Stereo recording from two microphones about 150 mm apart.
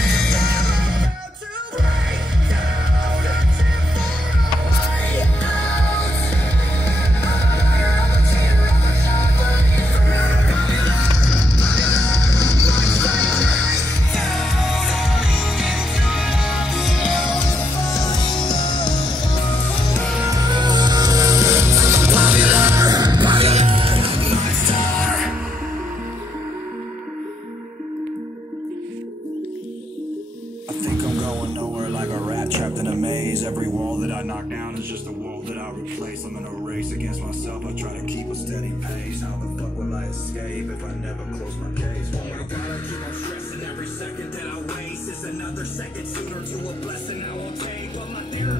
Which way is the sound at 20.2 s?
25° right (ahead or behind).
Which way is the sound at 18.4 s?
30° left (ahead or behind).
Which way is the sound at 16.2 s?
5° right (ahead or behind).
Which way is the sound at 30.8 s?
20° right (ahead or behind).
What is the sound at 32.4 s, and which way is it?
Music, 25° right (ahead or behind).